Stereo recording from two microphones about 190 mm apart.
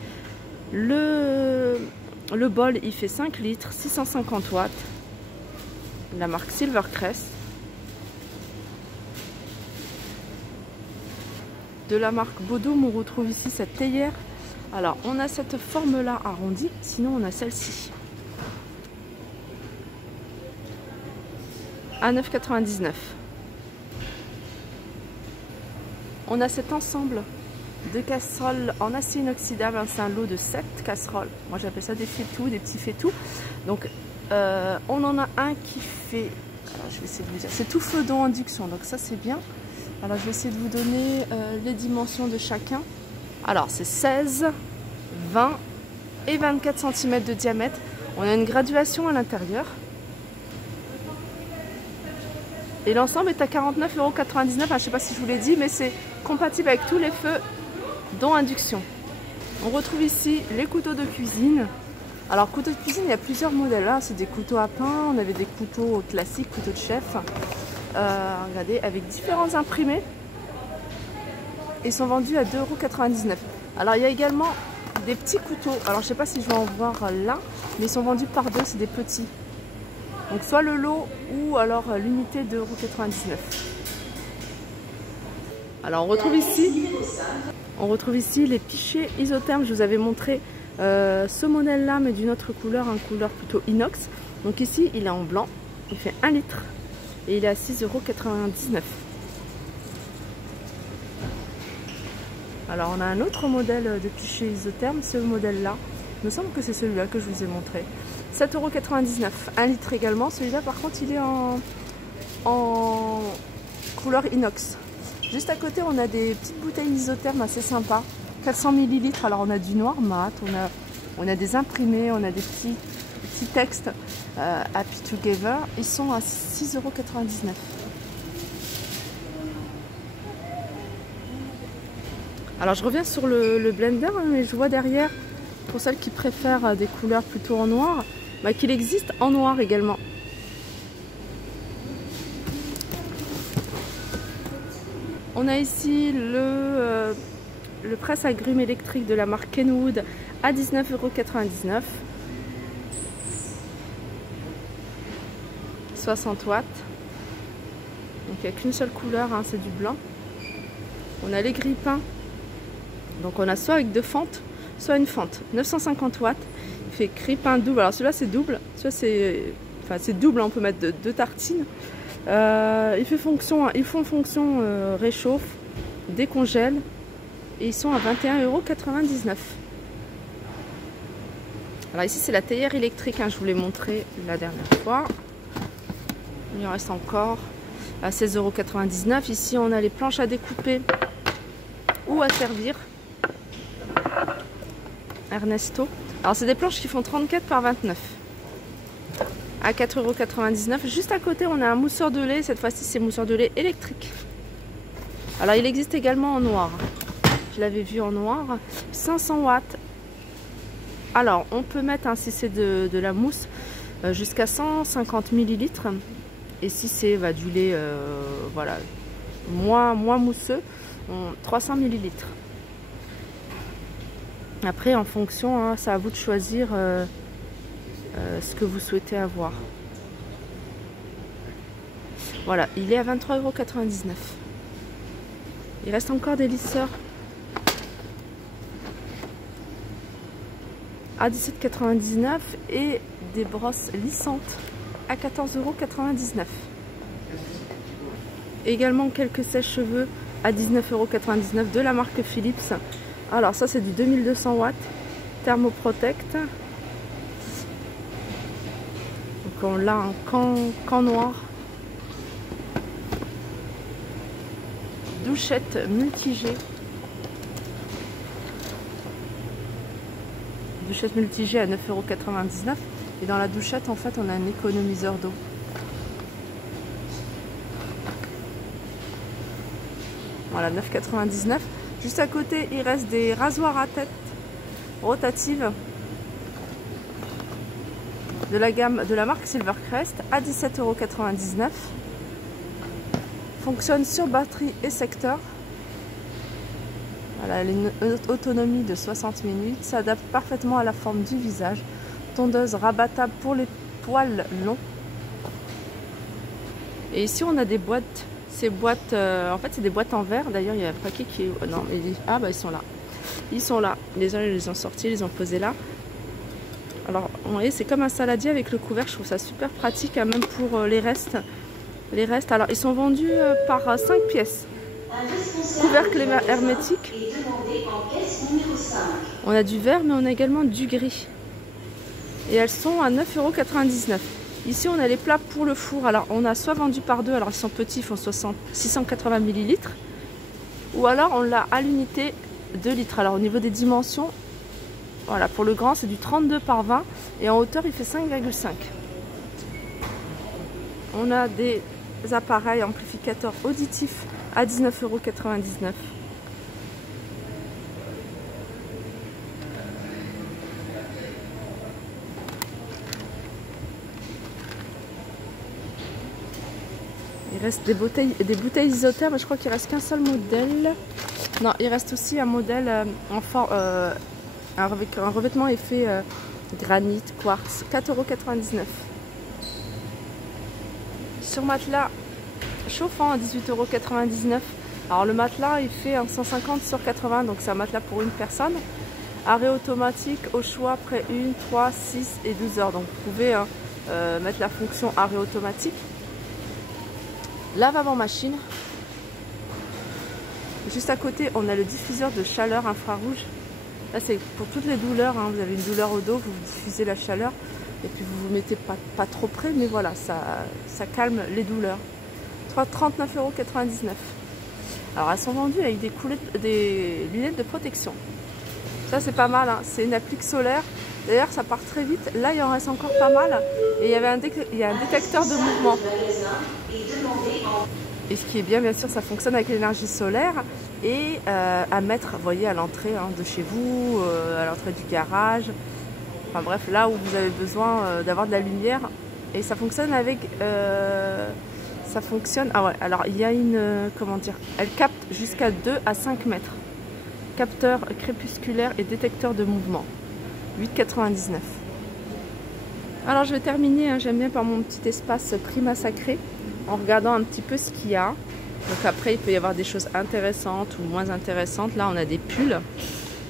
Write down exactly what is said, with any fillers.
Le, le bol, il fait cinq litres, six cent cinquante watts. La marque Silvercrest. De la marque Bodum, on retrouve ici cette théière. Alors, on a cette forme-là arrondie, sinon on a celle-ci. À neuf quatre-vingt-dix-neuf. On a cet ensemble de casseroles en acier inoxydable. C'est un lot de sept casseroles. Moi, j'appelle ça des fétous, des petits fétous. Donc, euh, on en a un qui fait... Alors, je vais essayer de vous dire. C'est tout feu d'eau induction, donc ça, c'est bien. Alors, je vais essayer de vous donner euh, les dimensions de chacun. Alors, c'est seize, vingt et vingt-quatre centimètres de diamètre. On a une graduation à l'intérieur. Et l'ensemble est à quarante-neuf euros quatre-vingt-dix-neuf. Enfin, je ne sais pas si je vous l'ai dit, mais c'est compatible avec tous les feux, dont induction. On retrouve ici les couteaux de cuisine. Alors, couteaux de cuisine, il y a plusieurs modèles. Là, c'est des couteaux à pain. On avait des couteaux classiques, couteaux de chef. Euh, regardez, avec différents imprimés. Ils sont vendus à deux euros quatre-vingt-dix-neuf. Alors, il y a également des petits couteaux. Alors, je ne sais pas si je vais en voir là, mais ils sont vendus par deux. C'est des petits. Donc, soit le lot ou alors l'unité deux euros quatre-vingt-dix-neuf. Alors, on retrouve ici, on retrouve ici les pichets isothermes. Je vous avais montré euh, ce modèle-là, mais d'une autre couleur, une couleur plutôt inox. Donc ici, il est en blanc. Il fait un litre et il est à six euros quatre-vingt-dix-neuf. Alors, on a un autre modèle de pichet isotherme, ce modèle-là. Il me semble que c'est celui-là que je vous ai montré. sept euros quatre-vingt-dix-neuf, un litre également. Celui-là, par contre, il est en, en couleur inox. Juste à côté, on a des petites bouteilles isothermes assez sympas. quatre cents millilitres. Alors, on a du noir mat, on a, on a des imprimés, on a des petits, petits textes euh, Happy Together. Ils sont à six euros quatre-vingt-dix-neuf. Alors, je reviens sur le, le blender, mais je vois derrière, pour celles qui préfèrent des couleurs plutôt en noir, bah, qu'il existe en noir également. On a ici le, euh, le presse-agrumes électrique de la marque Kenwood à dix-neuf euros quatre-vingt-dix-neuf. soixante watts. Donc il n'y a qu'une seule couleur, hein, c'est du blanc. On a les grille-pains. Donc on a soit avec deux fentes, soit une fente. neuf cent cinquante watts. Il fait grille-pain double. Alors celui-là c'est double. Celui-là c'est enfin, c'est double, hein, on peut mettre deux, deux tartines. Euh, il fait fonction, ils font fonction euh, réchauffe, décongèle et ils sont à vingt et un euros quatre-vingt-dix-neuf. Alors ici c'est la théière électrique, hein, je vous l'ai montré la dernière fois. Il en reste encore à seize euros quatre-vingt-dix-neuf. Ici on a les planches à découper ou à servir. Ernesto. Alors c'est des planches qui font trente-quatre par vingt-neuf. À quatre euros quatre-vingt-dix-neuf. Juste à côté, on a un mousseur de lait. Cette fois-ci, c'est mousseur de lait électrique. Alors, il existe également en noir. Je l'avais vu en noir. cinq cents watts. Alors, on peut mettre, hein, si c'est de, de la mousse, euh, jusqu'à cent cinquante millilitres. Et si c'est bah, du lait, euh, voilà, moins, moins mousseux, on, trois cents millilitres. Après, en fonction, hein, c'est à vous de choisir... Euh, Euh, ce que vous souhaitez avoir. Voilà, il est à vingt-trois euros quatre-vingt-dix-neuf. Il reste encore des lisseurs à dix-sept euros quatre-vingt-dix-neuf et des brosses lissantes à quatorze euros quatre-vingt-dix-neuf. Également quelques sèche-cheveux à dix-neuf euros quatre-vingt-dix-neuf de la marque Philips. Alors ça c'est du deux mille deux cents watts Thermoprotect. Donc on l'a en camp, camp noir. Douchette multi-G. Douchette multi-G à neuf euros quatre-vingt-dix-neuf. Et dans la douchette en fait on a un économiseur d'eau. Voilà, neuf euros quatre-vingt-dix-neuf. Juste à côté, il reste des rasoirs à tête rotatives de la gamme de la marque Silvercrest à dix-sept euros quatre-vingt-dix-neuf. Fonctionne sur batterie et secteur. Voilà, elle a une autonomie de soixante minutes. S'adapte parfaitement à la forme du visage. Tondeuse rabattable pour les poils longs. Et ici, on a des boîtes. Ces boîtes, euh, en fait, c'est des boîtes en verre. D'ailleurs, il y a un paquet qui est... Oh, non, mais... Ah, bah, ils sont là. Ils sont là. Les uns, ils les ont sortis, ils les ont posés là. Alors, vous voyez, c'est comme un saladier avec le couvercle. Je trouve ça super pratique, hein, même pour euh, les restes. Les restes, alors, ils sont vendus euh, par euh, cinq pièces. Couvercle hermétique. On a du vert, mais on a également du gris. Et elles sont à neuf euros quatre-vingt-dix-neuf. Ici, on a les plats pour le four. Alors, on a soit vendu par deux, alors ils sont petits, ils font six cent quatre-vingts millilitres. Ou alors, on l'a à l'unité deux litres. Alors, au niveau des dimensions, voilà, pour le grand, c'est du trente-deux par vingt. Et en hauteur, il fait cinq virgule cinq. On a des appareils amplificateurs auditifs à dix-neuf euros quatre-vingt-dix-neuf. Il reste des bouteilles, des bouteilles isothermes, je crois qu'il ne reste qu'un seul modèle. Non, il reste aussi un modèle euh, en for, euh, avec un revêtement effet euh, granit, quartz, quatre euros quatre-vingt-dix-neuf. Sur matelas chauffant à dix-huit euros quatre-vingt-dix-neuf. Alors le matelas il fait un cent cinquante sur quatre-vingts, donc c'est un matelas pour une personne. Arrêt automatique au choix après une, trois, six et douze heures. Donc vous pouvez hein, euh, mettre la fonction arrêt automatique. Lave avant machine. Juste à côté, on a le diffuseur de chaleur infrarouge. Là, c'est pour toutes les douleurs. Hein. Vous avez une douleur au dos, vous diffusez la chaleur. Et puis vous vous mettez pas, pas trop près, mais voilà, ça, ça calme les douleurs. trente-neuf euros quatre-vingt-dix-neuf. Alors, elles sont vendues avec des, coulettes, des lunettes de protection. Ça, c'est pas mal. Hein. C'est une applique solaire. D'ailleurs, ça part très vite. Là, il en reste encore pas mal. Et il y avait un, il y a un détecteur de mouvement. Et ce qui est bien, bien sûr, ça fonctionne avec l'énergie solaire. Et euh, à mettre, vous voyez, à l'entrée hein, de chez vous, euh, à l'entrée du garage. Enfin bref, là où vous avez besoin euh, d'avoir de la lumière. Et ça fonctionne avec... Euh, ça fonctionne... Ah ouais, alors il y a une... Euh, comment dire, elle capte jusqu'à deux à cinq mètres. Capteur crépusculaire et détecteur de mouvement. huit euros quatre-vingt-dix-neuf. Alors je vais terminer, hein, j'aime bien par mon petit espace Prima Sacré, en regardant un petit peu ce qu'il y a. Donc après il peut y avoir des choses intéressantes ou moins intéressantes. Là on a des pulls.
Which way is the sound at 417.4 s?
10° left (ahead or behind).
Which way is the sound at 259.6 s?
5° left (ahead or behind).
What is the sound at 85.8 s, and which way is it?
A woman's voice, 5° left (ahead or behind).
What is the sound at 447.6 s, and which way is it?
Speech, 10° left (ahead or behind).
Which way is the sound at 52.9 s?
10° left (ahead or behind).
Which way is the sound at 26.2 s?
5° left (ahead or behind).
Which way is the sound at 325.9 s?
10° left (ahead or behind).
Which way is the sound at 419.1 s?
5° left (ahead or behind).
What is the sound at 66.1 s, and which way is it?
Speech, 10° left (ahead or behind).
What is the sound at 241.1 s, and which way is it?
Speech, 5° left (ahead or behind).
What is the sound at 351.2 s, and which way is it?
A woman's voice, 10° left (ahead or behind).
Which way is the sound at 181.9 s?
Centre (ahead or behind).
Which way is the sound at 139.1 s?
5° left (ahead or behind).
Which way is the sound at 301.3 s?
15° left (ahead or behind).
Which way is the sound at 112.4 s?
15° left (ahead or behind).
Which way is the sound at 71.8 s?
10° left (ahead or behind).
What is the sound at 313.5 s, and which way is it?
Speech, 5° left (ahead or behind).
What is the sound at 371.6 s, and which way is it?
Speech, 20° left (ahead or behind).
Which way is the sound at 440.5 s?
10° left (ahead or behind).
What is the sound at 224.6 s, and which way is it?
Speech, 10° left (ahead or behind).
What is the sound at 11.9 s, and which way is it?
Speech, 5° left (ahead or behind).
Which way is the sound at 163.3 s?
5° left (ahead or behind).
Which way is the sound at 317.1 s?
Centre (ahead or behind).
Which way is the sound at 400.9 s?
15° left (ahead or behind).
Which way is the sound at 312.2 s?
20° left (ahead or behind).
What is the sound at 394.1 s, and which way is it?
A woman's voice, 10° left (ahead or behind).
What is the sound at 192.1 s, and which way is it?
Speech, 10° left (ahead or behind).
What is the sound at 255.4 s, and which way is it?
Speech, 10° left (ahead or behind).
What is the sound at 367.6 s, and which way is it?
A woman's voice, 15° left (ahead or behind).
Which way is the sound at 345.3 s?
10° left (ahead or behind).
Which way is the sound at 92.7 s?
10° left (ahead or behind).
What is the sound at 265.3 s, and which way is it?
Speech, 5° left (ahead or behind).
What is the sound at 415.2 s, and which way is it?
A woman's voice, 10° left (ahead or behind).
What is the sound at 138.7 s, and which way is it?
Speech, 5° right (ahead or behind).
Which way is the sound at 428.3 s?
10° left (ahead or behind).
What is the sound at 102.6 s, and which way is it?
Speech, 10° left (ahead or behind).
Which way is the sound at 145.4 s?
5° left (ahead or behind).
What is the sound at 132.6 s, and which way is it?
Speech, centre (ahead or behind).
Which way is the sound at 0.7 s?
10° left (ahead or behind).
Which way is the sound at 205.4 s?
Centre (ahead or behind).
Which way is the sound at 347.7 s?
10° left (ahead or behind).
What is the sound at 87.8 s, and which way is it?
A woman's voice, 10° left (ahead or behind).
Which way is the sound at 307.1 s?
Centre (ahead or behind).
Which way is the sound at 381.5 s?
5° left (ahead or behind).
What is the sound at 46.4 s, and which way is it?
Speech, centre (ahead or behind).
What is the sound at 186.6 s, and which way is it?
Speech, 5° left (ahead or behind).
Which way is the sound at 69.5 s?
10° left (ahead or behind).